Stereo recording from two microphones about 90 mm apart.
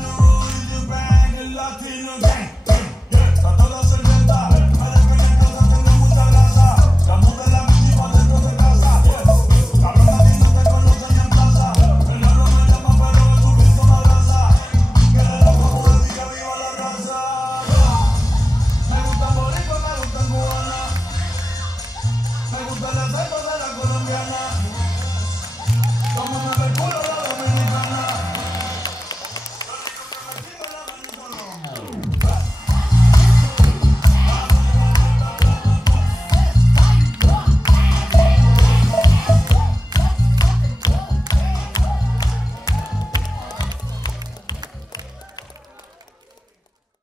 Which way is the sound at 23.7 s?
40° left (ahead or behind).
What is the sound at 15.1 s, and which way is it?
Music, 40° left (ahead or behind).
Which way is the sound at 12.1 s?
45° left (ahead or behind).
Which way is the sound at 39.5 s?
50° left (ahead or behind).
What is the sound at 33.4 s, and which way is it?
Music, 45° left (ahead or behind).